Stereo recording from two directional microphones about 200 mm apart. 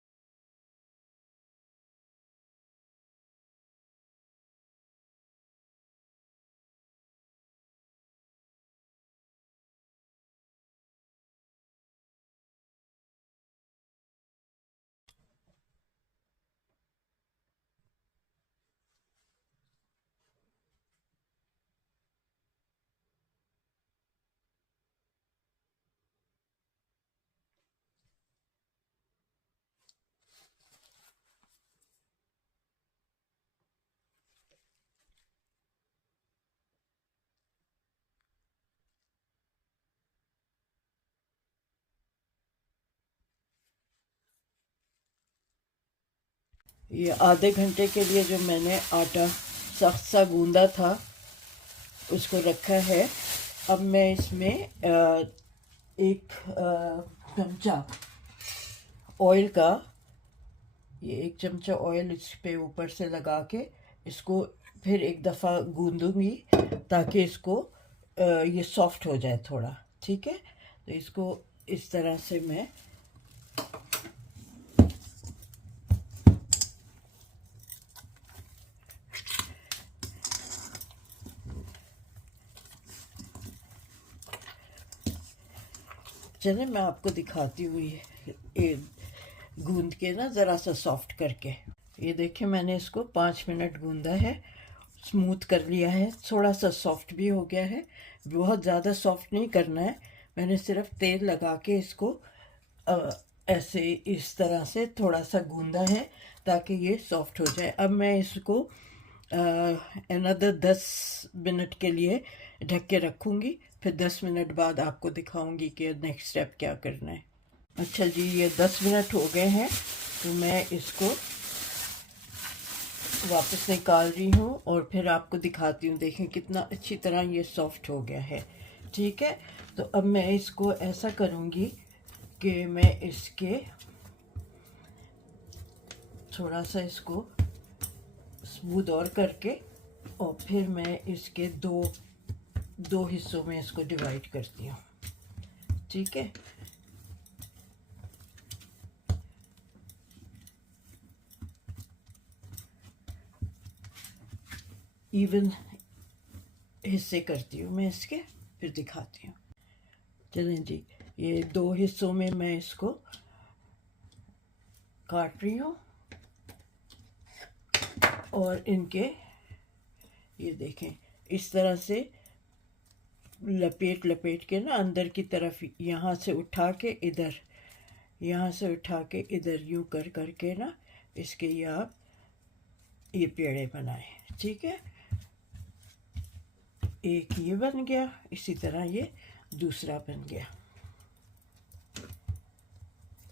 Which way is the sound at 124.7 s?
35° left (ahead or behind).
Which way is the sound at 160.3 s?
35° left (ahead or behind).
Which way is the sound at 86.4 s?
40° left (ahead or behind).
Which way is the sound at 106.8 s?
40° left (ahead or behind).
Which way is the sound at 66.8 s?
20° left (ahead or behind).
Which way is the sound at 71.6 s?
35° left (ahead or behind).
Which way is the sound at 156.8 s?
40° left (ahead or behind).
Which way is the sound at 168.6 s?
35° left (ahead or behind).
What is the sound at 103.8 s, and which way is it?
Speech, 30° left (ahead or behind).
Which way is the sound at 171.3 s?
40° left (ahead or behind).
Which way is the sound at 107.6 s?
40° left (ahead or behind).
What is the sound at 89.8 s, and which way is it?
Speech, 40° left (ahead or behind).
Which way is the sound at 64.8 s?
25° left (ahead or behind).